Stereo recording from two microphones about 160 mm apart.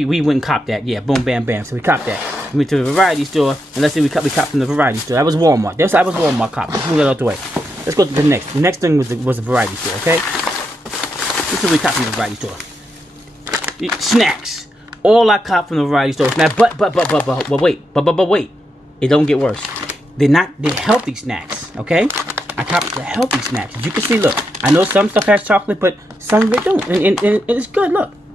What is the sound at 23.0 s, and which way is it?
Speech, 5° right (ahead or behind).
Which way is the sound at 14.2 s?
Centre (ahead or behind).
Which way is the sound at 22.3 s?
10° right (ahead or behind).